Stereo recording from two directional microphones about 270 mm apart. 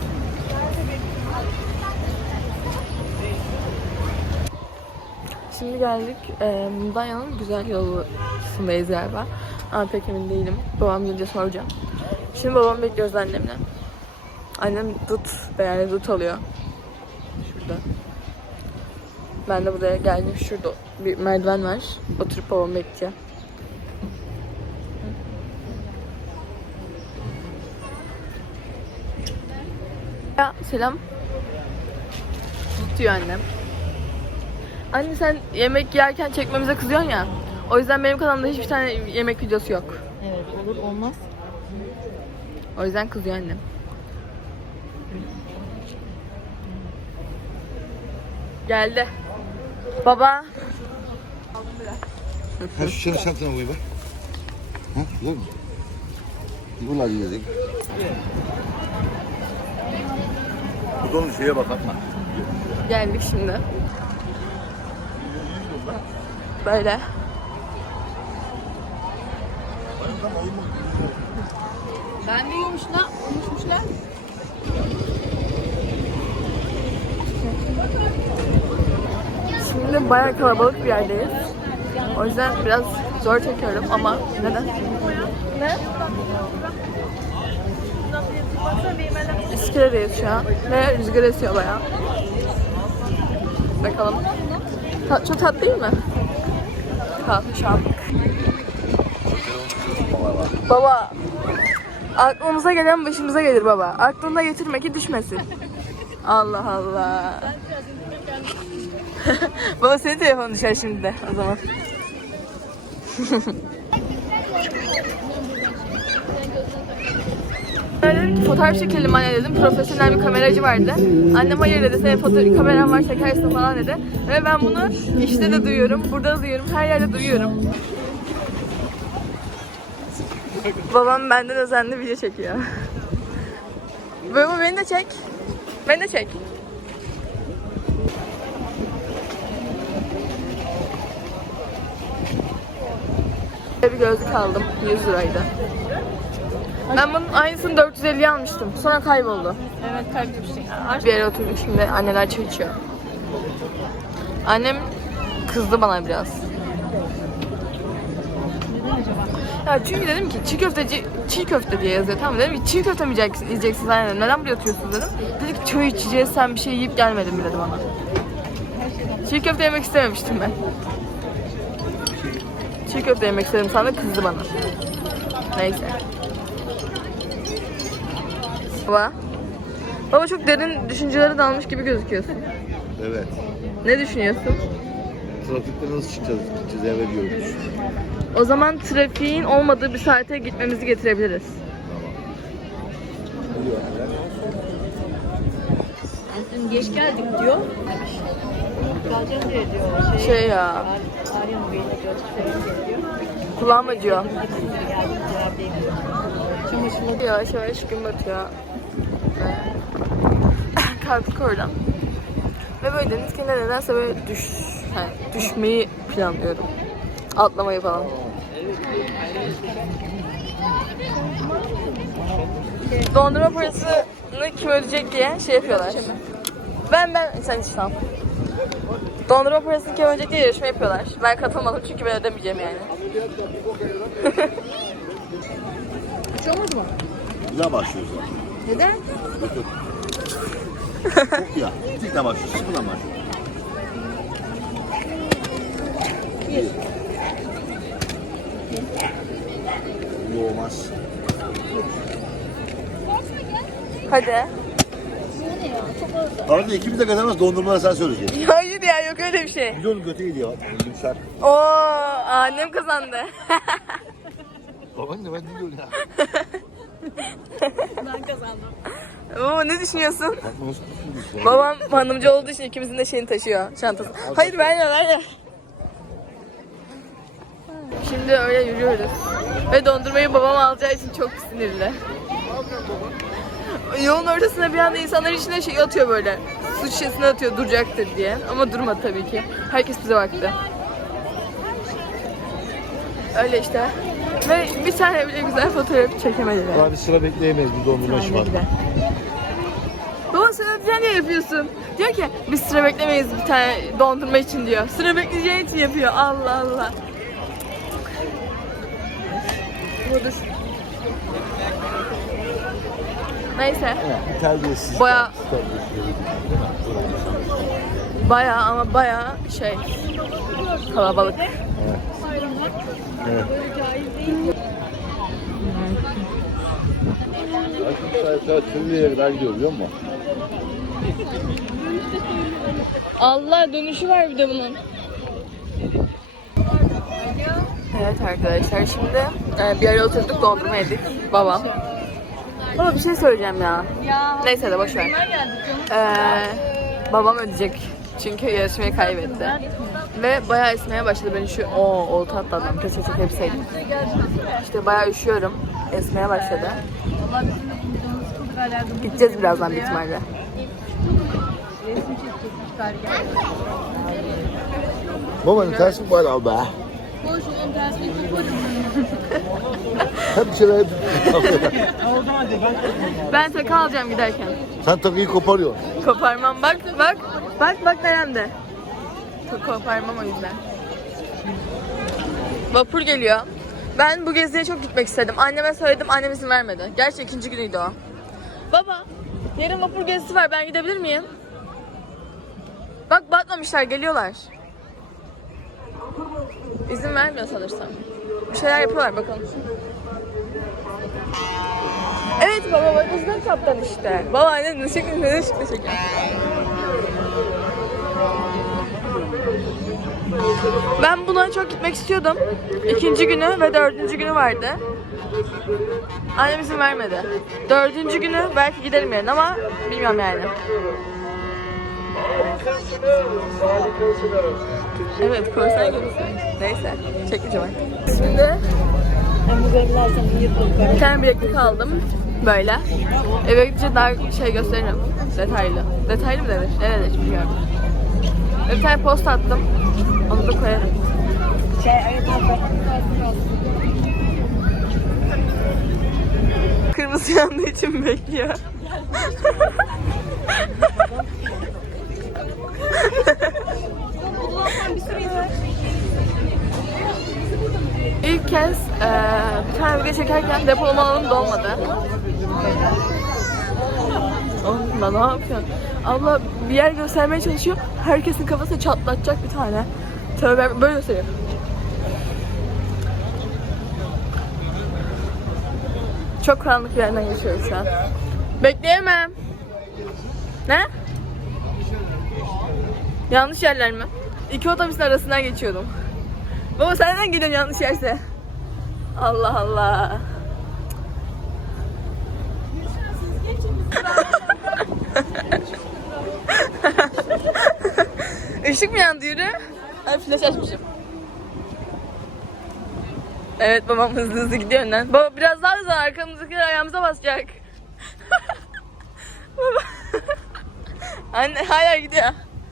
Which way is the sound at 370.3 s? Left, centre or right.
Centre.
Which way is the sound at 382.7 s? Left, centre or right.
Left.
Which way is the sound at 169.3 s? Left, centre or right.
Centre.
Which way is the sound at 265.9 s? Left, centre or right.
Centre.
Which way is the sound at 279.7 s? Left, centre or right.
Centre.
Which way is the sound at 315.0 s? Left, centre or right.
Centre.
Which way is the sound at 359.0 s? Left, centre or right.
Centre.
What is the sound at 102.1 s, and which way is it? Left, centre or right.
Speech, centre.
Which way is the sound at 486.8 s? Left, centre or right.
Centre.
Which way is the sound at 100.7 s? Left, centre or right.
Centre.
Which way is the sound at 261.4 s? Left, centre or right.
Centre.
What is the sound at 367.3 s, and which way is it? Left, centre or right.
Speech, centre.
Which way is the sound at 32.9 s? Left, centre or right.
Centre.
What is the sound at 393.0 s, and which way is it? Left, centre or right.
Speech, centre.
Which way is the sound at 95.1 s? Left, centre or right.
Centre.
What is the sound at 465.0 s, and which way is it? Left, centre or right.
Speech, centre.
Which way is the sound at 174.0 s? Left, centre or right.
Centre.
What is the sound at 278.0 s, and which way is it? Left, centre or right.
A woman's voice, centre.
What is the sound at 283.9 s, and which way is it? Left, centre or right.
Speech, centre.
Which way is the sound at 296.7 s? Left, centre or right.
Left.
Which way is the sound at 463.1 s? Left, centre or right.
Centre.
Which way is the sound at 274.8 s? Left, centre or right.
Left.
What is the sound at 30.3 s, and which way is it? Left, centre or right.
Speech, centre.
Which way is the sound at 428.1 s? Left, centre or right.
Centre.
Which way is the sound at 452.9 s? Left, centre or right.
Centre.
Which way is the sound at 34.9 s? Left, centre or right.
Centre.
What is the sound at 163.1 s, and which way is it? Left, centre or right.
Speech, centre.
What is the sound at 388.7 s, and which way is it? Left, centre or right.
Speech, left.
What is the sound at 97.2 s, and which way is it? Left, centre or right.
Speech, centre.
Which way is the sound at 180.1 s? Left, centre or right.
Centre.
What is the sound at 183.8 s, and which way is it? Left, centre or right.
Speech, centre.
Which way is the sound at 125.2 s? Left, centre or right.
Centre.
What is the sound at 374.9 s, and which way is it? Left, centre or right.
Speech, centre.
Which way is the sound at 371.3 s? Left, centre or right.
Centre.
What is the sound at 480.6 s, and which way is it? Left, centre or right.
Speech, centre.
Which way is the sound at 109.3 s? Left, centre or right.
Centre.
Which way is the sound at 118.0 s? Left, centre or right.
Centre.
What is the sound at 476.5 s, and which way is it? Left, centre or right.
A woman's voice, centre.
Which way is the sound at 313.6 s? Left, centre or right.
Centre.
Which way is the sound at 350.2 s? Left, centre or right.
Centre.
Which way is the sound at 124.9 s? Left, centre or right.
Right.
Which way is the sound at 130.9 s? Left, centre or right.
Centre.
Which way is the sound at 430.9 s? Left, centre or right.
Centre.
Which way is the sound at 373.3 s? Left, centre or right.
Centre.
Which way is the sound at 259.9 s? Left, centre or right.
Centre.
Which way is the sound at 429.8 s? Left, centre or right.
Left.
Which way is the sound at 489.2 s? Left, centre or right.
Centre.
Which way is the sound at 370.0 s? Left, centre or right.
Centre.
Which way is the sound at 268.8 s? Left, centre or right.
Centre.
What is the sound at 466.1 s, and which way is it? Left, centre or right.
Speech, centre.